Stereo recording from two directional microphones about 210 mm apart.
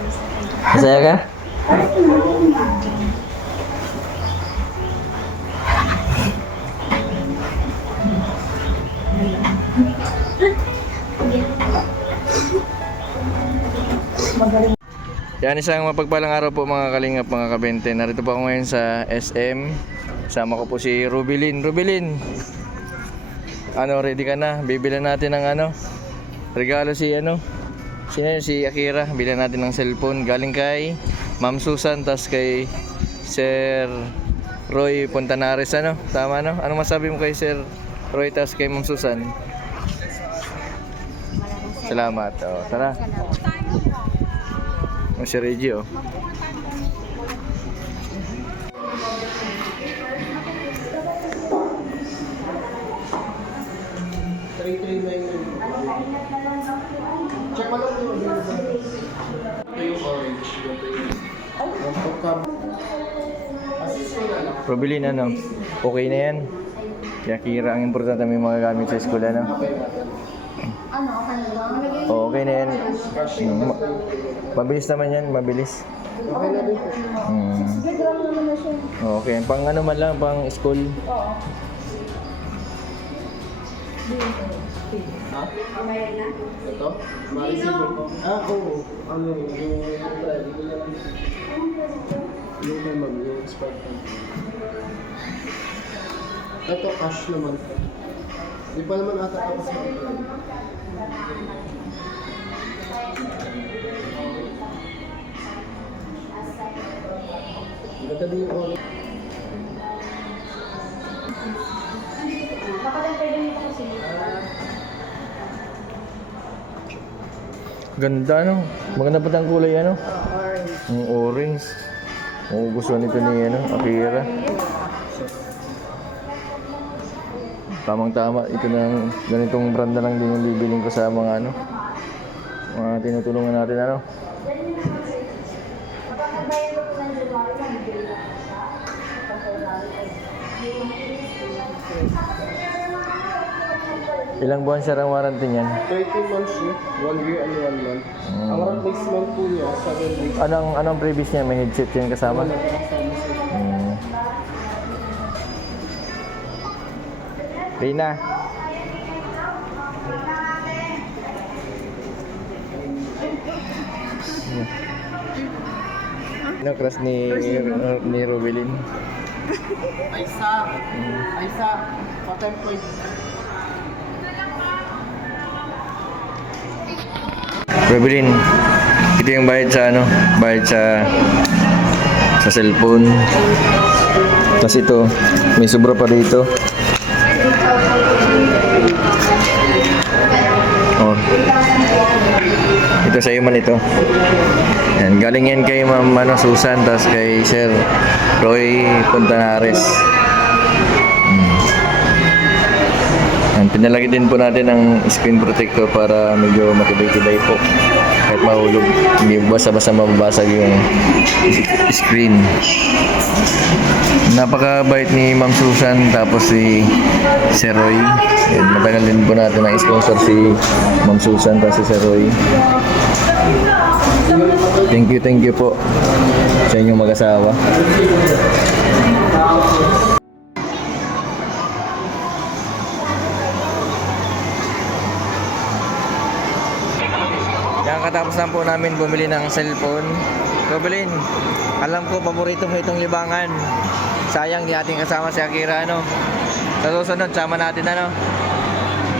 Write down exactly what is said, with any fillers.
Masaya ka? Yan, isang mapagpalang araw po mga kalingap, mga kabente. Narito po ako ngayon sa S M. Sama ko po si Rubilin. Rubilin, ano, ready ka na? Bibilan natin ng ano, regalo si ano, sino yun? Si Akira. Bilan natin ng cellphone. Galing kay Ma'am Susan, tas kay Sir Roy Pontanares. Ano? Tama, no? Ano masabi mo kay Sir Roy tas kay Ma'am Susan? Salamat. Oh, tara. O si Reggie, oh. Check mo lang yung ito yung orange. Rubilin, ano? Okay na yan. Yakira, ang importante may magagamit sa school, ano? Oh, okay na yan. Hmm. Mabilis naman yan, mabilis. Hmm. Okay, pang ano man lang, pang school. Ha? Ito? Ma-receive ko. Ah, oo. Ano yung yung may mag-expect. Ito, cash naman. Di pa naman ata tapos na ito. Ganda din yung orange. Ganda, no? Maganda pa ang kulay, ano? Orange. Ang orange. Oh, gusto nito ni ano, Akira. Tamang-tama, ito na, ganitong brand na lang din yung bibiling ko sa mga ano, mga tinutulungan natin, ano. Ilang buwan siya ang warranty niyan? thirty months niya, one year and one month. Hmm. Ang replacement po niya, seven days. Anong, anong previous niya? May headset yan kasama? Wala, kasama siya. Hmm. Rina. Ano crush ni ni Rubilin? Aisa. Hmm. Aisa. Patempoid. Rubilin, ito yung bayad sa ano? Bayad sa sa cellphone. Tapos ito, may sobra pa dito. Oh. Ito sa iyo man ito. Yan, galing yan kay Ma'am ano, Susan, tas kay Sir Roy Pontanares. Hmm. Yan, pinalagay din po natin ang screen protector para medyo matibay-tibay po. Kahit mahulog, hindi basa-basa mababasag yung screen. Napakabait ni Ma'am Susan, tapos si Sir Roy. Yan, matagal din po natin ang sponsor si Ma'am Susan tapos si Sir Roy. Thank you, thank you po sa inyong mag-asawa. Yan, katapos lang po namin bumili ng cellphone. Rubilin, alam ko paborito mo itong libangan. Sayang di ating kasama si Akira, ano. Sa susunod, sama natin, ano.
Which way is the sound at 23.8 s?
5° left (ahead or behind).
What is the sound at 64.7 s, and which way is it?
A man's voice, centre (ahead or behind).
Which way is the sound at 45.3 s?
10° left (ahead or behind).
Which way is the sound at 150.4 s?
10° left (ahead or behind).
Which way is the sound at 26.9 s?
25° left (ahead or behind).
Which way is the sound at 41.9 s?
Centre (ahead or behind).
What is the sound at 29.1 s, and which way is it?
A man's voice, 10° right (ahead or behind).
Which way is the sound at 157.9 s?
5° left (ahead or behind).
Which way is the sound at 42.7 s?
15° right (ahead or behind).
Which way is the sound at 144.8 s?
15° left (ahead or behind).